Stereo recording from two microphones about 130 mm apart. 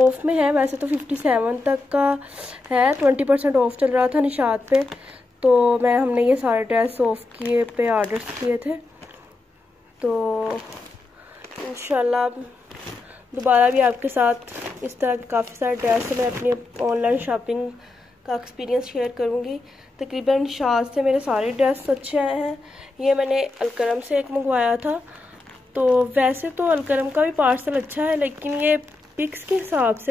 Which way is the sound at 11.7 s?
15° right (ahead or behind).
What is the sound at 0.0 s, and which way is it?
Speech, 10° right (ahead or behind).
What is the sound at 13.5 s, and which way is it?
Speech, 10° right (ahead or behind).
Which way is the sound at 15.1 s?
15° right (ahead or behind).